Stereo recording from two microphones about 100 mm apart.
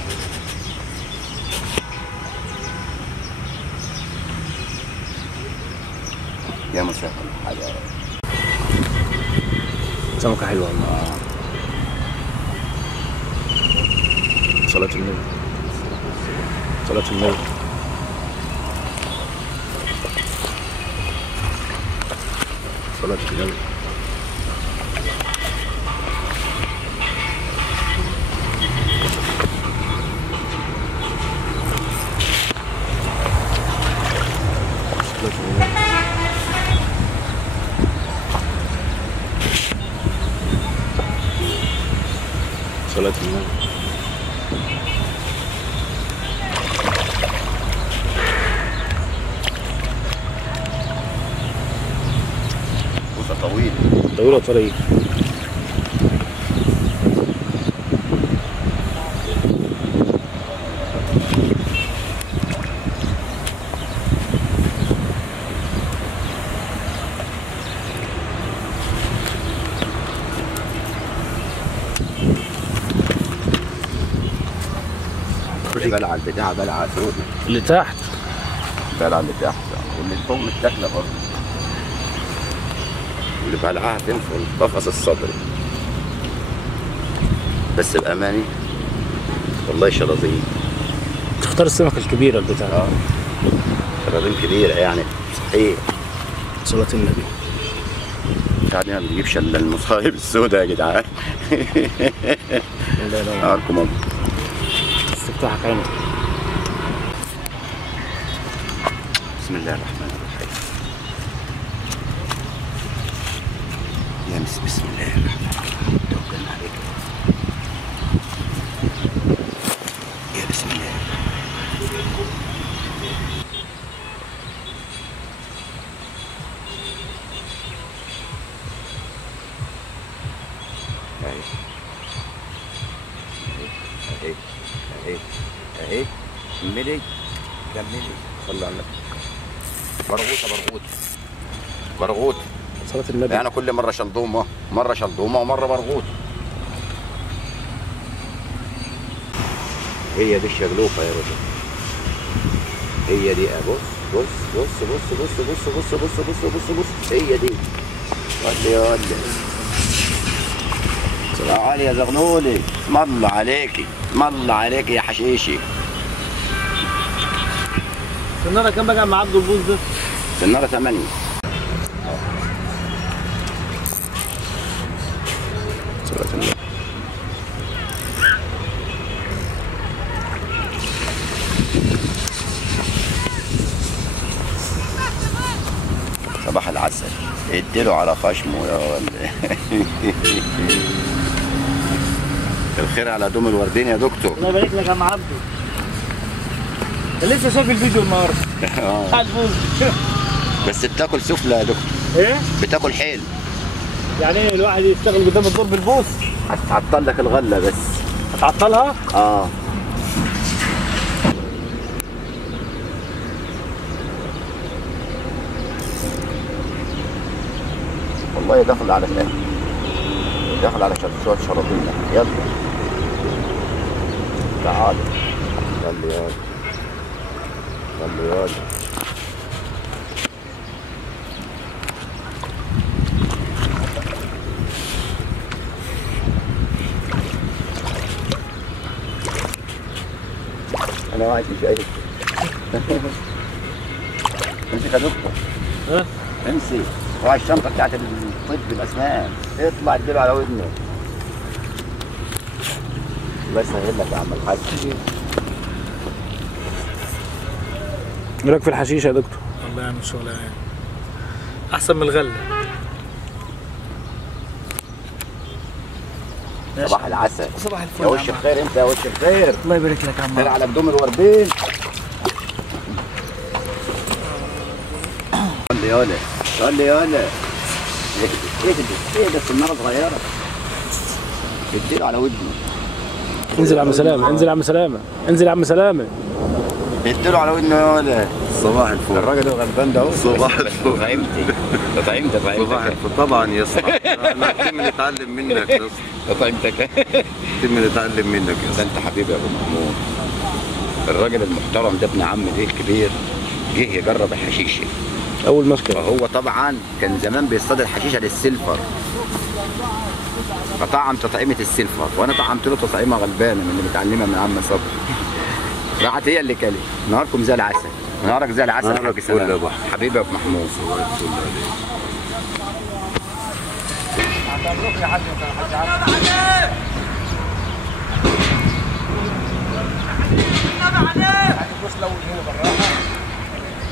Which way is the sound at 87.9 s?
Centre (ahead or behind).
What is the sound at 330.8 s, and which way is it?
Speech, 20° right (ahead or behind).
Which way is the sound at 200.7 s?
5° left (ahead or behind).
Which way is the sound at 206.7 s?
10° left (ahead or behind).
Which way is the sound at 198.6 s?
25° left (ahead or behind).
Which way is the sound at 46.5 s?
5° right (ahead or behind).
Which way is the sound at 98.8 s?
Centre (ahead or behind).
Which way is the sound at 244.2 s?
Centre (ahead or behind).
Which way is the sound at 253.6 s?
15° right (ahead or behind).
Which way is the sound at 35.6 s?
20° left (ahead or behind).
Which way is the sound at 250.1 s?
15° right (ahead or behind).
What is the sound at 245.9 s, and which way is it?
Speech, 70° right (ahead or behind).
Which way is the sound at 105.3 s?
10° right (ahead or behind).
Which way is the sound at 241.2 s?
40° left (ahead or behind).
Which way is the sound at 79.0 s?
5° right (ahead or behind).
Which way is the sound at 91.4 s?
Centre (ahead or behind).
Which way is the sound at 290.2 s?
20° right (ahead or behind).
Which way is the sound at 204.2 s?
55° right (ahead or behind).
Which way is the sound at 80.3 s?
15° right (ahead or behind).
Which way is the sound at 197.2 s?
50° right (ahead or behind).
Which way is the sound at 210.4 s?
Centre (ahead or behind).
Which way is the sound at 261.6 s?
5° left (ahead or behind).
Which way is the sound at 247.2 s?
30° left (ahead or behind).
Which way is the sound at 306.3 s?
20° left (ahead or behind).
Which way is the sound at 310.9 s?
10° left (ahead or behind).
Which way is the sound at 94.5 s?
Centre (ahead or behind).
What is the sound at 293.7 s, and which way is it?
Speech, 15° left (ahead or behind).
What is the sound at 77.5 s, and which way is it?
Speech, 10° right (ahead or behind).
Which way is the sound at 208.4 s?
10° right (ahead or behind).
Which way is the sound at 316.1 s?
20° left (ahead or behind).